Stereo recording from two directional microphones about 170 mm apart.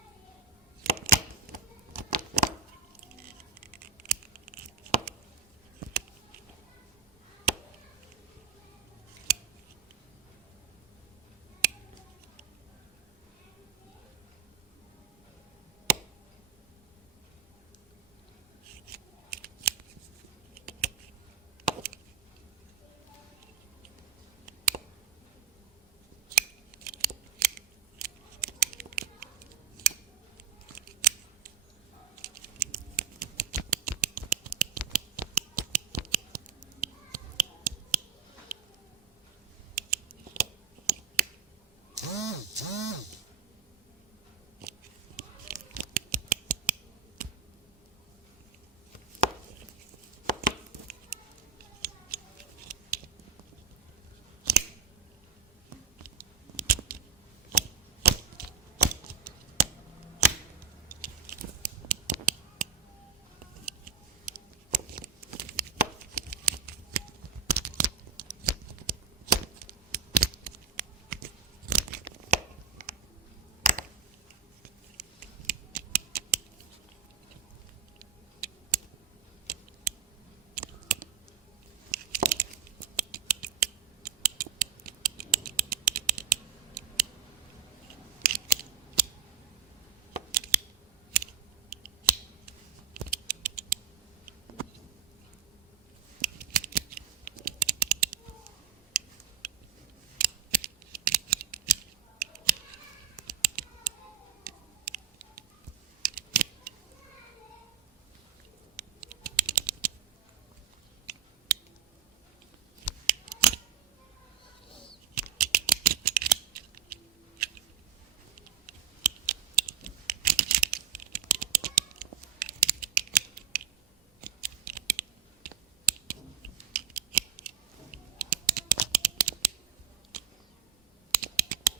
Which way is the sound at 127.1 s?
65° right (ahead or behind).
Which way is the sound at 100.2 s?
60° right (ahead or behind).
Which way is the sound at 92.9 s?
60° right (ahead or behind).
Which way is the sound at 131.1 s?
60° right (ahead or behind).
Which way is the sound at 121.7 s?
60° right (ahead or behind).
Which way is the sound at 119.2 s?
60° right (ahead or behind).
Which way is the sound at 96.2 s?
60° right (ahead or behind).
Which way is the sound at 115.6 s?
60° right (ahead or behind).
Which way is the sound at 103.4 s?
60° right (ahead or behind).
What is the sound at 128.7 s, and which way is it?
Scissors, 60° right (ahead or behind).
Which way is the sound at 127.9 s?
60° right (ahead or behind).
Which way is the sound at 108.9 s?
60° right (ahead or behind).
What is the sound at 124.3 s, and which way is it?
Scissors, 60° right (ahead or behind).